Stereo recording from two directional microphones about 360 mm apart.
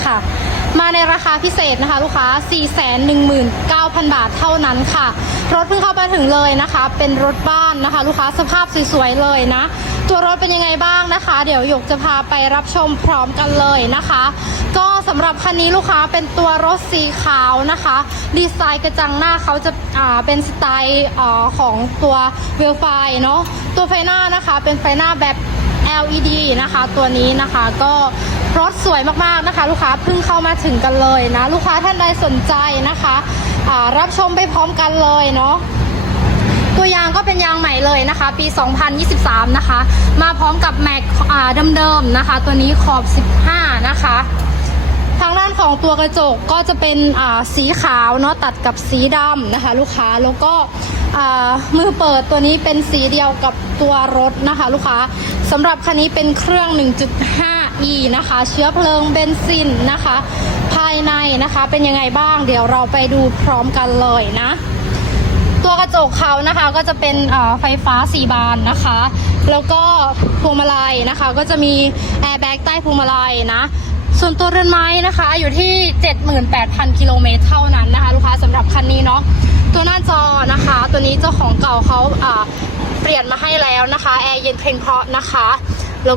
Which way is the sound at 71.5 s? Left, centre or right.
Right.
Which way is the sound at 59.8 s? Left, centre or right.
Centre.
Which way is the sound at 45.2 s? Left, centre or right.
Centre.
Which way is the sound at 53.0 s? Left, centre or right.
Centre.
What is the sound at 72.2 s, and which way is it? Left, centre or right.
A woman's voice, centre.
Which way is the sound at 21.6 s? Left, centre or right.
Centre.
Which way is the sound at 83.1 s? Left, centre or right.
Centre.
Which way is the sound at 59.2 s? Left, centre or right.
Right.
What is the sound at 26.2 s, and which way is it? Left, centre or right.
A woman's voice, right.